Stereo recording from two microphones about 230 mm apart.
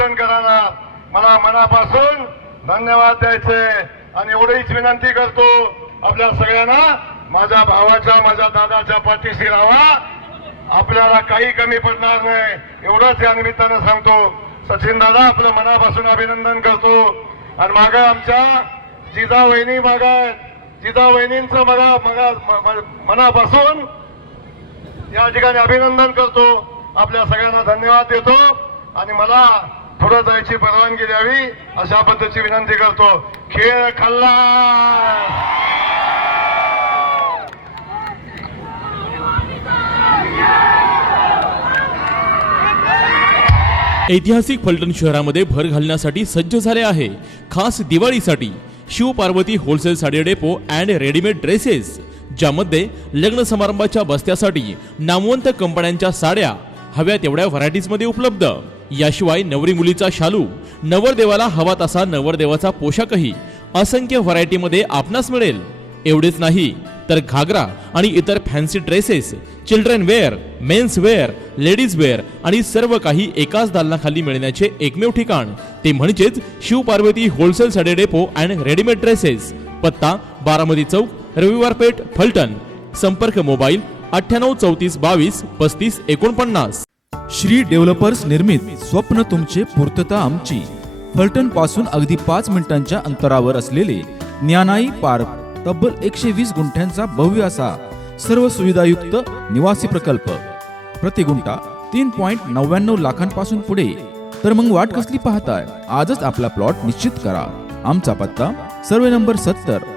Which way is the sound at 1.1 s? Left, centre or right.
Right.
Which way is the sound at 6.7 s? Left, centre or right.
Right.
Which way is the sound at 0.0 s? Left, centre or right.
Right.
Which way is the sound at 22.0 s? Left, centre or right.
Right.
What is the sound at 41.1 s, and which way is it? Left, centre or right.
Run, right.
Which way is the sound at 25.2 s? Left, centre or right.
Right.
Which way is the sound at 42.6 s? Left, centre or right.
Left.